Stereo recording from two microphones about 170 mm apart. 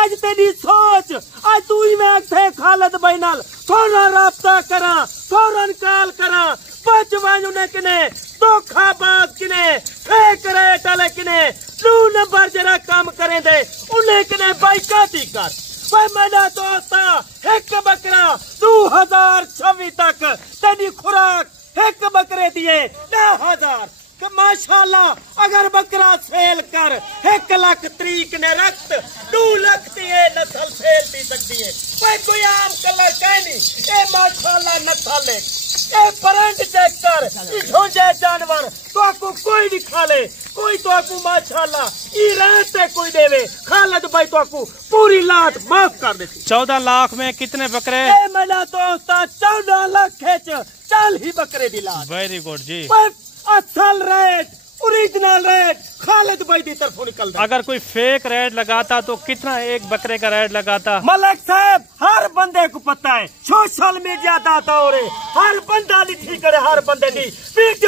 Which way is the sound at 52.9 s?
35° right (ahead or behind).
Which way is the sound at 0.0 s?
40° right (ahead or behind).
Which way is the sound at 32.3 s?
70° right (ahead or behind).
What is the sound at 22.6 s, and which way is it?
A man's voice, 45° right (ahead or behind).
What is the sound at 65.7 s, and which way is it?
Speech, 55° right (ahead or behind).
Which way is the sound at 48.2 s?
35° right (ahead or behind).